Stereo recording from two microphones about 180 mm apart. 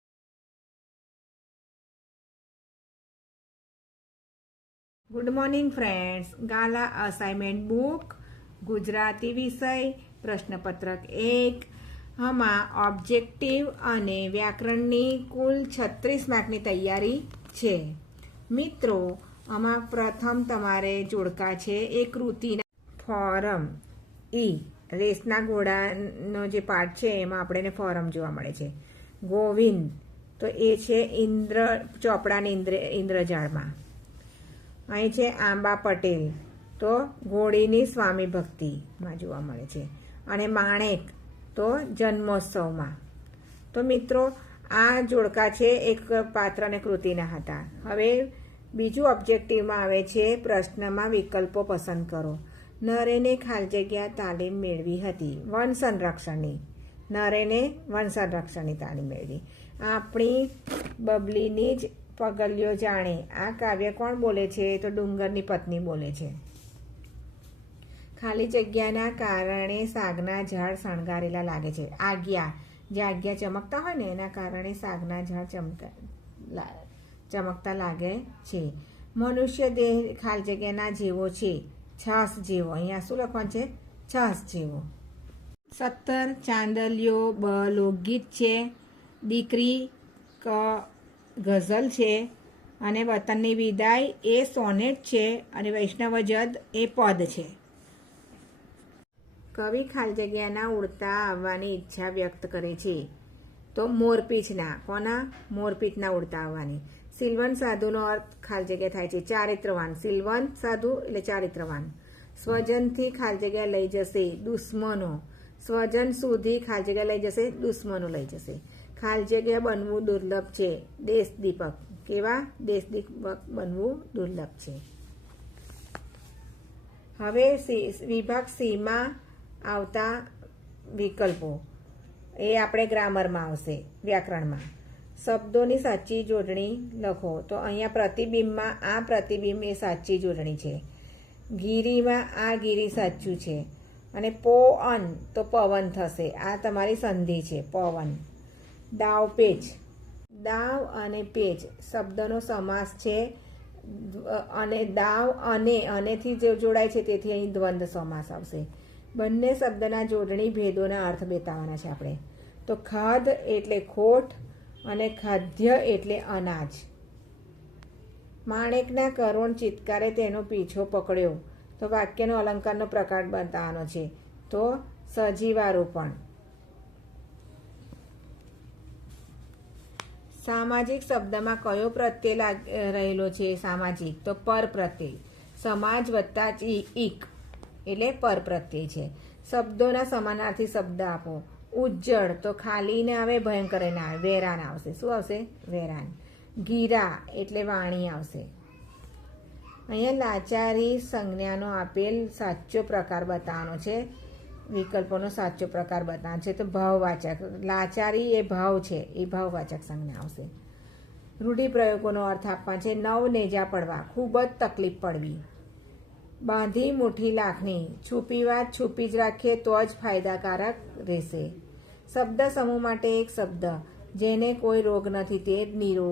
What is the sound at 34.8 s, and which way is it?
A woman's voice, 15° left (ahead or behind).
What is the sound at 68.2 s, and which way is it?
A woman's voice, 20° left (ahead or behind).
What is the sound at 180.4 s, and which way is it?
A woman's voice, 30° left (ahead or behind).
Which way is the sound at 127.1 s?
15° left (ahead or behind).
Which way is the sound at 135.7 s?
15° left (ahead or behind).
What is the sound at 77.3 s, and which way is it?
A woman's voice, 20° left (ahead or behind).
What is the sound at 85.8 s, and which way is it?
A woman's voice, 25° left (ahead or behind).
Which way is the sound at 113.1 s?
15° left (ahead or behind).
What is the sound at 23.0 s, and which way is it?
A woman's voice, 10° left (ahead or behind).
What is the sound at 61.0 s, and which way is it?
A woman's voice, 10° left (ahead or behind).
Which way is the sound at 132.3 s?
10° left (ahead or behind).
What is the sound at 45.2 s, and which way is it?
A woman's voice, 10° left (ahead or behind).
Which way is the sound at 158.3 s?
20° left (ahead or behind).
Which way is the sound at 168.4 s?
20° left (ahead or behind).